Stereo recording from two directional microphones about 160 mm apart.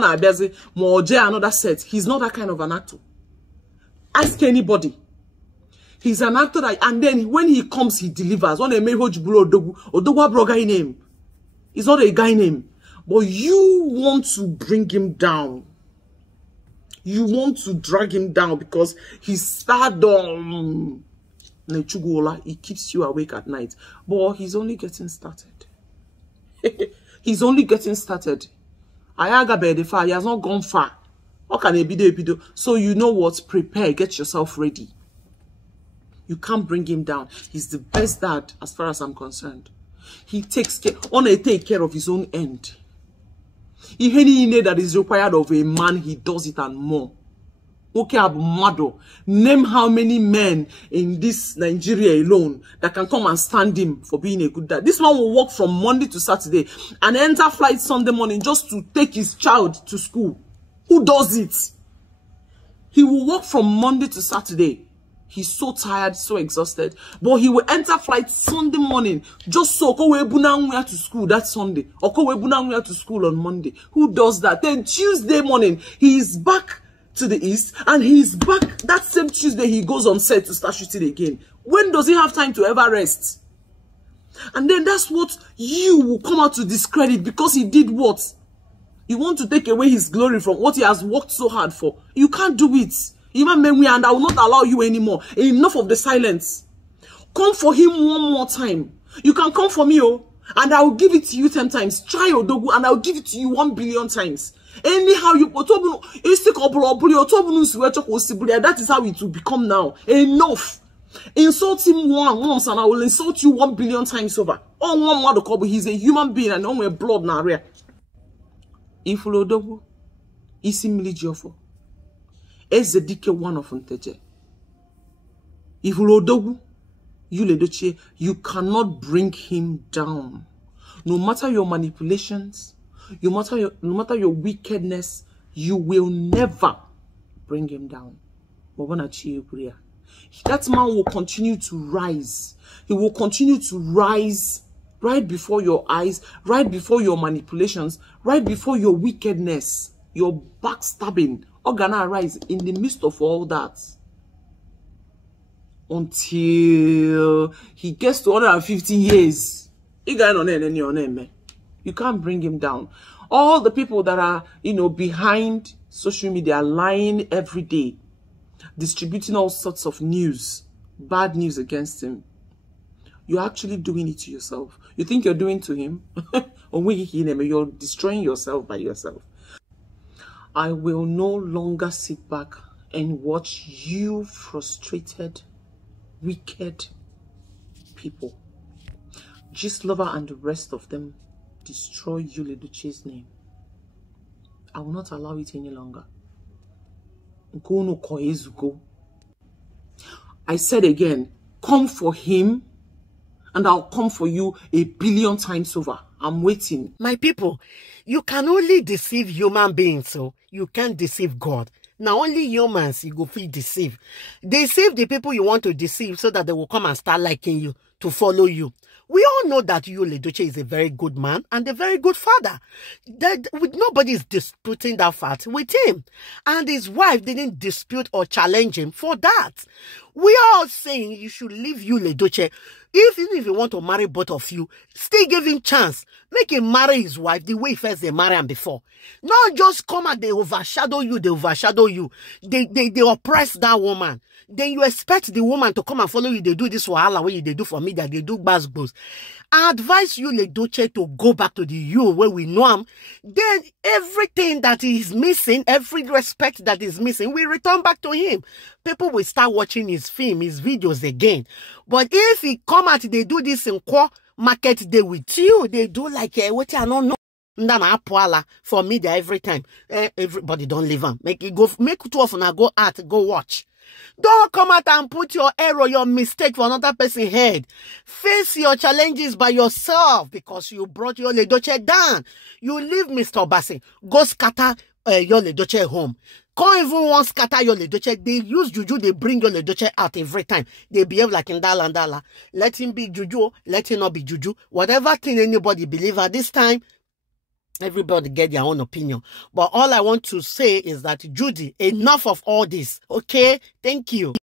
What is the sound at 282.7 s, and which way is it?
Speech, 10° left (ahead or behind).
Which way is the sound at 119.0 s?
Centre (ahead or behind).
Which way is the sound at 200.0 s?
Centre (ahead or behind).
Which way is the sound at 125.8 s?
Centre (ahead or behind).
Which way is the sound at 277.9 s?
10° left (ahead or behind).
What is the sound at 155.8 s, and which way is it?
Speech, centre (ahead or behind).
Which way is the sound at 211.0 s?
15° left (ahead or behind).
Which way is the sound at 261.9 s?
10° left (ahead or behind).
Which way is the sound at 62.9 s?
Centre (ahead or behind).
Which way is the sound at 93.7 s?
Centre (ahead or behind).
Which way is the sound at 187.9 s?
Centre (ahead or behind).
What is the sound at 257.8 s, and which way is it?
Speech, 20° left (ahead or behind).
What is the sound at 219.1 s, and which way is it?
Speech, 5° left (ahead or behind).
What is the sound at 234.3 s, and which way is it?
Speech, 10° left (ahead or behind).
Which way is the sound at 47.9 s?
Centre (ahead or behind).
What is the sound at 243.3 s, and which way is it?
Speech, 20° left (ahead or behind).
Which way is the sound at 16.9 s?
Centre (ahead or behind).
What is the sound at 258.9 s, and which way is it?
Speech, 10° left (ahead or behind).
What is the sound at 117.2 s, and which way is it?
Speech, centre (ahead or behind).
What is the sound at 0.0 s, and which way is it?
Speech, centre (ahead or behind).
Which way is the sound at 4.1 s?
Centre (ahead or behind).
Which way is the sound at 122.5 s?
Centre (ahead or behind).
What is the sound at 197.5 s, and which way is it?
Speech, 5° right (ahead or behind).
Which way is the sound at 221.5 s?
10° left (ahead or behind).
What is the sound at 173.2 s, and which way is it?
Speech, centre (ahead or behind).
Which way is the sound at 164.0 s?
Centre (ahead or behind).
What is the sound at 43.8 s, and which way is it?
Speech, centre (ahead or behind).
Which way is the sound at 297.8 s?
30° left (ahead or behind).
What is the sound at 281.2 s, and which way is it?
Speech, 15° left (ahead or behind).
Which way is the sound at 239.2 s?
5° left (ahead or behind).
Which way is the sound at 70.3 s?
Centre (ahead or behind).